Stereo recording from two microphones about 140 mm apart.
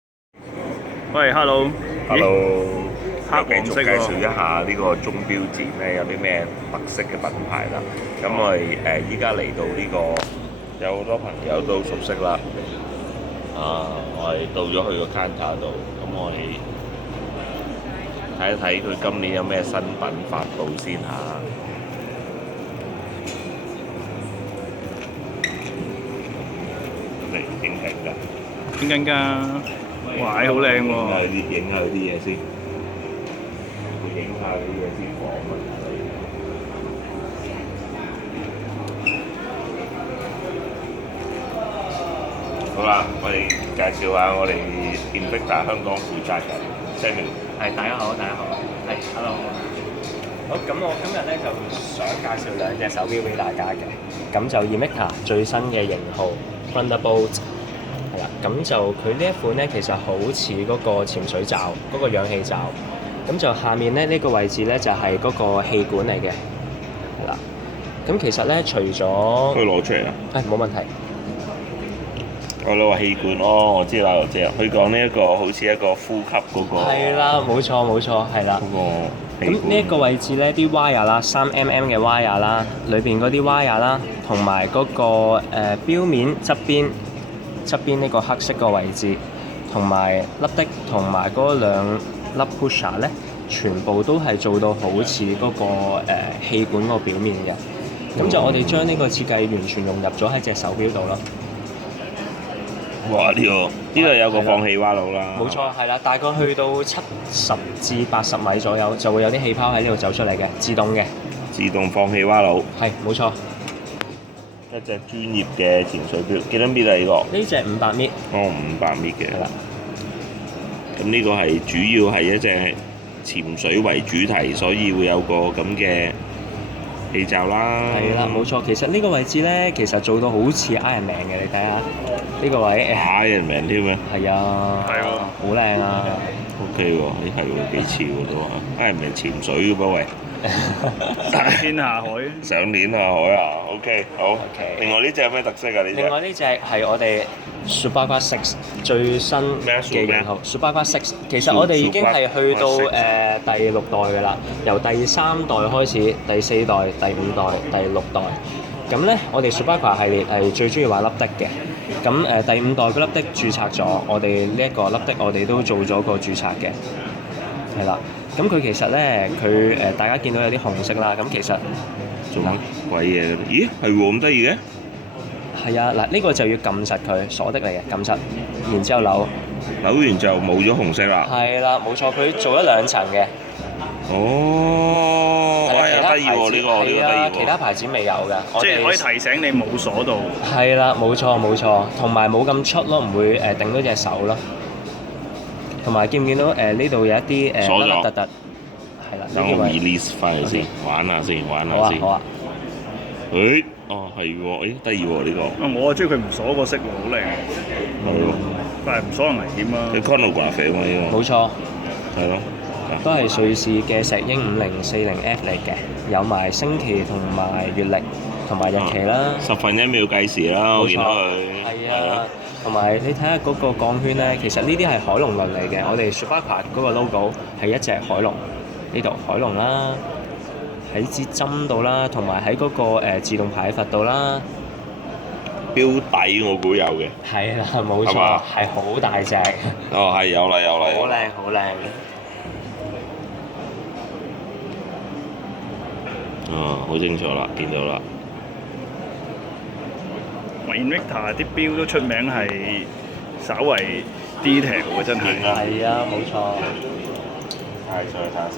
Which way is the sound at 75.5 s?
90° right.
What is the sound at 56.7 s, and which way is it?
Speech, 55° left (ahead or behind).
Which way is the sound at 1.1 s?
10° right (ahead or behind).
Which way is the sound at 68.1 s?
35° left (ahead or behind).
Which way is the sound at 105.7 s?
45° left (ahead or behind).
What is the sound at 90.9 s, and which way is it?
Speech, 35° left (ahead or behind).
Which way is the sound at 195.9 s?
50° left (ahead or behind).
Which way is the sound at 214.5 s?
40° left (ahead or behind).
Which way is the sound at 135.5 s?
45° left (ahead or behind).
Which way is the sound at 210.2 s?
90° right.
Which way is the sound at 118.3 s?
90° right.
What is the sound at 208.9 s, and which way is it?
Speech, 15° right (ahead or behind).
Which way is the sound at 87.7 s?
30° left (ahead or behind).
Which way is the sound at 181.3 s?
40° left (ahead or behind).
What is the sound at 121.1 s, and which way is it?
Speech, 80° right.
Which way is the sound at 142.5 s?
90° right.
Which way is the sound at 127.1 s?
90° right.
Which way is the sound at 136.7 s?
80° right.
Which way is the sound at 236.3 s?
90° right.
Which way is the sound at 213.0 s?
50° left (ahead or behind).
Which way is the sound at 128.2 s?
50° left (ahead or behind).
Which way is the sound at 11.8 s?
30° right (ahead or behind).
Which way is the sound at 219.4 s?
70° right (ahead or behind).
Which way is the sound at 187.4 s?
35° left (ahead or behind).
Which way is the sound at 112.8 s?
45° left (ahead or behind).